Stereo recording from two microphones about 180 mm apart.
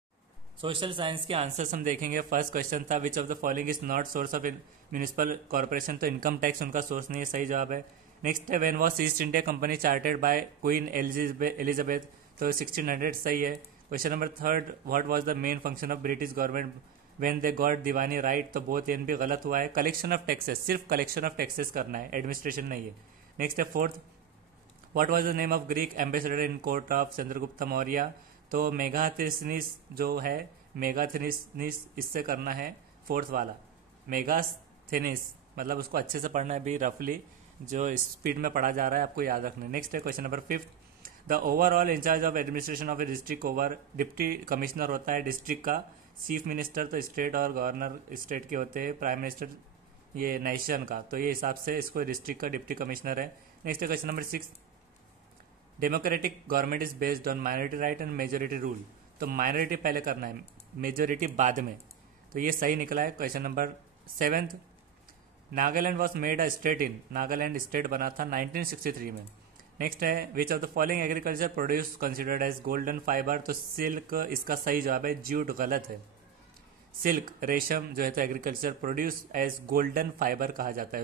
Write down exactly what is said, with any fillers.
Social science के answers हम देखेंगे। फर्स्ट क्वेश्चन था which of the following is not source of municipal corporation, तो इनकम टैक्स उनका सोर्स नहीं है, सही जवाब है। नेक्स्ट है when was east India company chartered bye queen Elizabeth, तो सिक्सटीन हंड्रेड सही है। Question number third what was the main function of British government when they got Deewani right, तो बोथ एन भी गलत हुआ है। कलेक्शन ऑफ टैक्सेस, सिर्फ collection of taxes करना है, एडमिनिस्ट्रेशन नहीं है। नेक्स्ट है fourth what was the name of Greek ambassador in court of Chandragupta Maurya, तो मेगास्थनीस जो है मेगास्थनीस इससे करना है फोर्थ वाला, मेगास्थनीस मतलब उसको अच्छे से पढ़ना है भी, रफली जो स्पीड में पढ़ा जा रहा है आपको याद रखना है। नेक्स्ट है question number fifth the overall in charge of administration of A district over, deputy commissioner होता है डिस्ट्रिक्ट का, चीफ मिनिस्टर तो स्टेट और गवर्नर स्टेट के होते हैं, प्राइम मिनिस्टर ये नेशन का, तो ये हिसाब से इसको डिस्ट्रिक्ट का डिप्टी कमिश्नर है। नेक्स्ट है question number six democratic government is based on minority right and majority rule, तो माइनॉरिटी पहले करना है, मेजोरिटी बाद में, तो ये सही निकला है। Question number seventh Nagaland was made a state in, Nagaland state बना था नाइनटीन सिक्सटी थ्री में। नेक्स्ट है which of the following agriculture produce considered as golden fibre, तो सिल्क इसका सही जवाब है, ज्यूट गलत है। सिल्क रेशम जो है तो agriculture produce as golden fibre कहा जाता है।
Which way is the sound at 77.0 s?
50° right (ahead or behind).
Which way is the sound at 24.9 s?
50° right (ahead or behind).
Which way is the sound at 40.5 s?
50° right (ahead or behind).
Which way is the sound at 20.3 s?
55° right (ahead or behind).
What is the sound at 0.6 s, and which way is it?
Speech, 25° right (ahead or behind).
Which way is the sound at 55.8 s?
55° right (ahead or behind).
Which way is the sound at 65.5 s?
50° right (ahead or behind).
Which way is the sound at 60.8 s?
50° right (ahead or behind).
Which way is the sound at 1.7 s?
45° right (ahead or behind).